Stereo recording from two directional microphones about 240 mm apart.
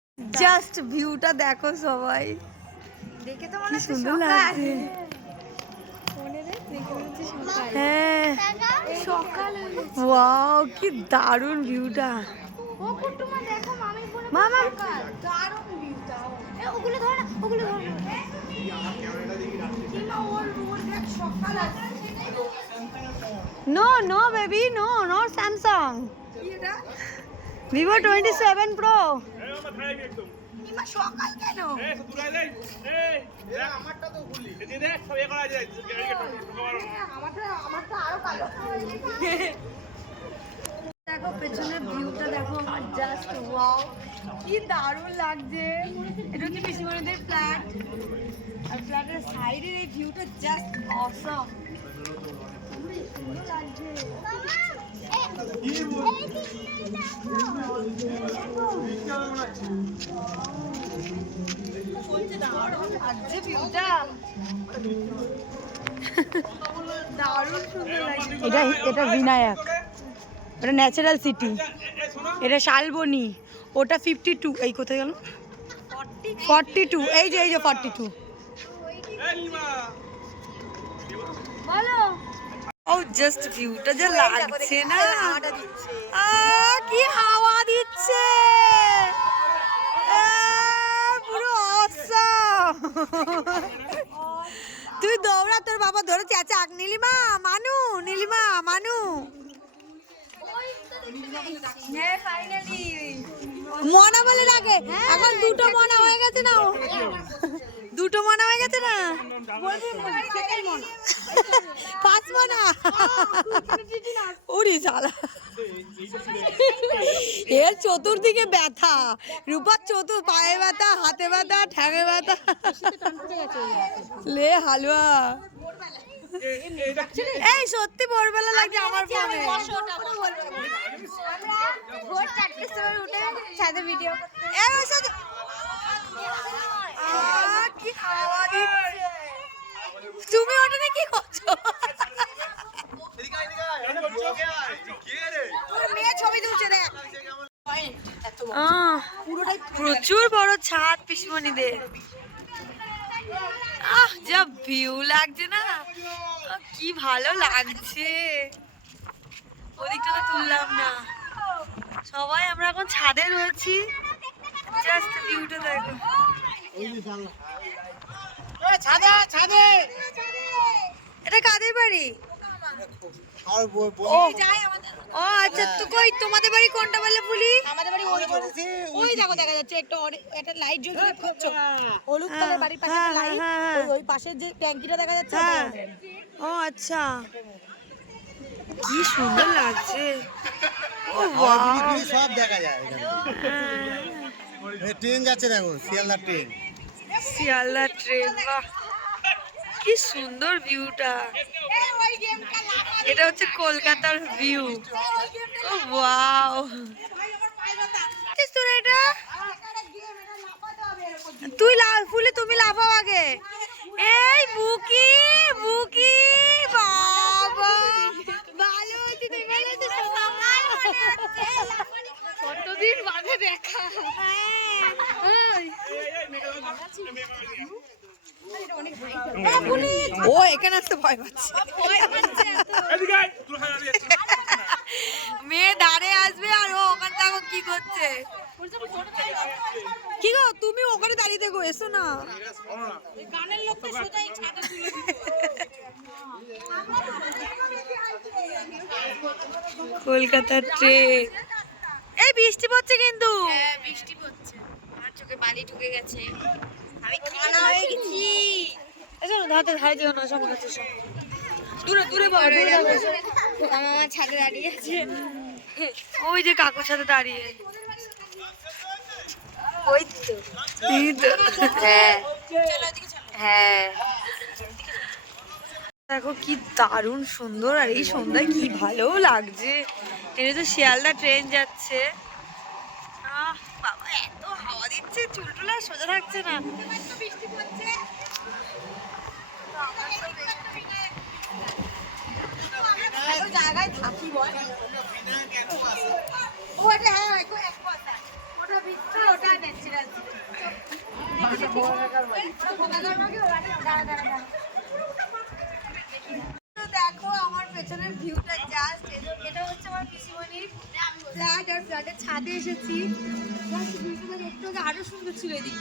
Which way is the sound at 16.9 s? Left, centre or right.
Centre.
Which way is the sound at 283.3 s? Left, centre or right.
Centre.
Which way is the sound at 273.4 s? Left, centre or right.
Centre.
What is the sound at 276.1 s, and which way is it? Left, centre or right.
Speech, centre.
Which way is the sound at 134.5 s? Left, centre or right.
Centre.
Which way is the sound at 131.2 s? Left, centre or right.
Centre.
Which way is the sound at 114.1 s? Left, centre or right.
Centre.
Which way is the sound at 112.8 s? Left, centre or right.
Centre.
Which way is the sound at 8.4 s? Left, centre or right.
Right.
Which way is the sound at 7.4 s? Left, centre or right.
Centre.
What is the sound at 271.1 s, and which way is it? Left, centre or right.
Speech, right.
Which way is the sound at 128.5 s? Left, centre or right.
Centre.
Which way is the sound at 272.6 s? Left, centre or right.
Left.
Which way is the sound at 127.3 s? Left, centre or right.
Centre.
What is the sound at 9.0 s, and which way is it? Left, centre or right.
A woman's voice, centre.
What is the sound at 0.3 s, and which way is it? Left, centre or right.
A woman's voice, centre.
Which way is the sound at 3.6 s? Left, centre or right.
Centre.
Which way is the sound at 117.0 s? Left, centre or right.
Left.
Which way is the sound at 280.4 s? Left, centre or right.
Centre.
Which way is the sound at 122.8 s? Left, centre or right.
Left.